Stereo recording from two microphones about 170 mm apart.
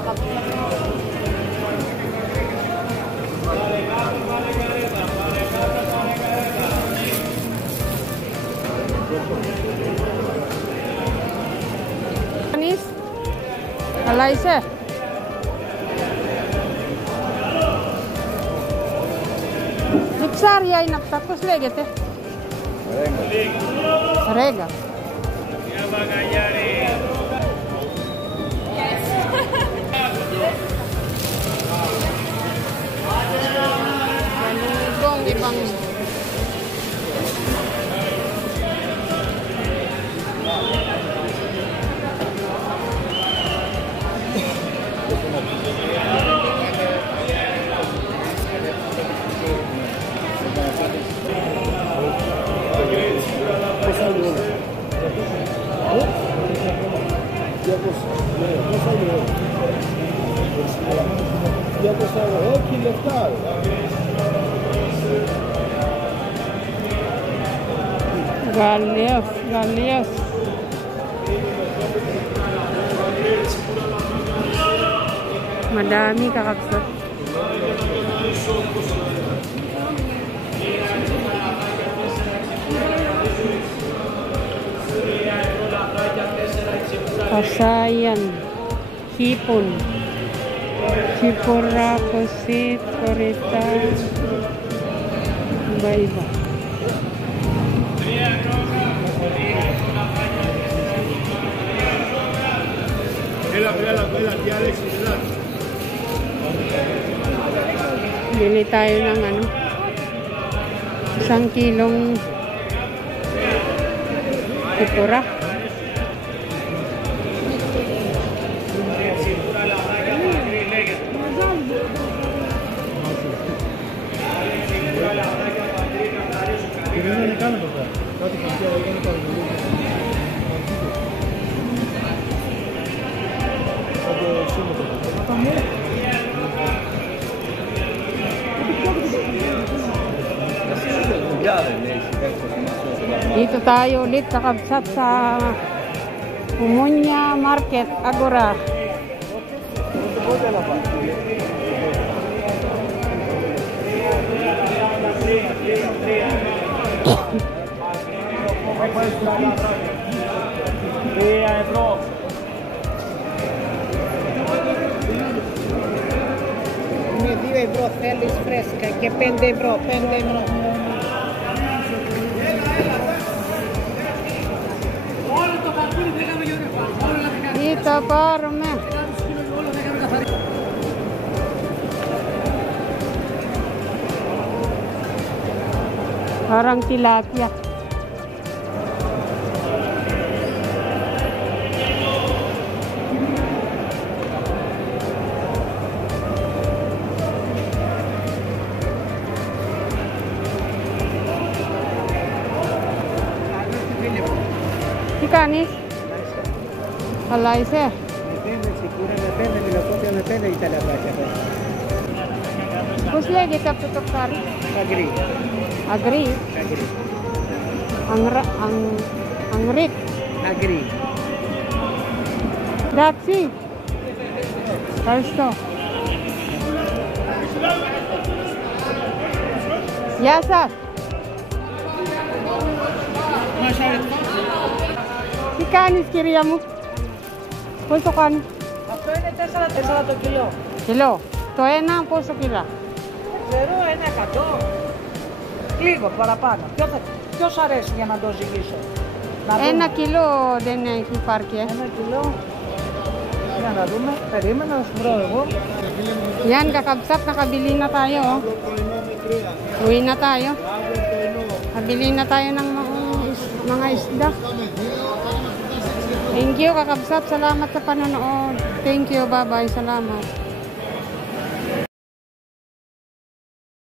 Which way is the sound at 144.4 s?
15° left (ahead or behind).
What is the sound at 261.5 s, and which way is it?
Speech, centre (ahead or behind).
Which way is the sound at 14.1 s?
Centre (ahead or behind).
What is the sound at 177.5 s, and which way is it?
Speech, centre (ahead or behind).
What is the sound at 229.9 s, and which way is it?
Music, centre (ahead or behind).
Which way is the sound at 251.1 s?
Centre (ahead or behind).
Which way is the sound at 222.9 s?
Centre (ahead or behind).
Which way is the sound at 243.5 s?
40° right (ahead or behind).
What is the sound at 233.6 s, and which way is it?
Speech, 70° left (ahead or behind).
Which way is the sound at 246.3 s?
35° right (ahead or behind).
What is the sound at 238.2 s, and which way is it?
Speech, 10° left (ahead or behind).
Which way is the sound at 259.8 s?
5° right (ahead or behind).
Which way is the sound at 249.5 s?
5° left (ahead or behind).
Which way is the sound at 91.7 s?
Centre (ahead or behind).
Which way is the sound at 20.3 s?
15° left (ahead or behind).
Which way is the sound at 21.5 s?
5° left (ahead or behind).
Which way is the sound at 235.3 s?
5° right (ahead or behind).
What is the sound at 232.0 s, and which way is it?
Music, centre (ahead or behind).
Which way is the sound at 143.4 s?
Centre (ahead or behind).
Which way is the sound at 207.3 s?
Centre (ahead or behind).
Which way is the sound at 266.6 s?
5° left (ahead or behind).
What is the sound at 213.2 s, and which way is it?
Speech, centre (ahead or behind).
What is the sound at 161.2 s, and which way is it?
Music, centre (ahead or behind).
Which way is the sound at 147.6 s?
Centre (ahead or behind).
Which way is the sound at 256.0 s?
5° right (ahead or behind).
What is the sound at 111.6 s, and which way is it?
Speech, 5° right (ahead or behind).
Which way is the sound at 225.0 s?
15° right (ahead or behind).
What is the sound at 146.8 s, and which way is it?
Speech, 20° left (ahead or behind).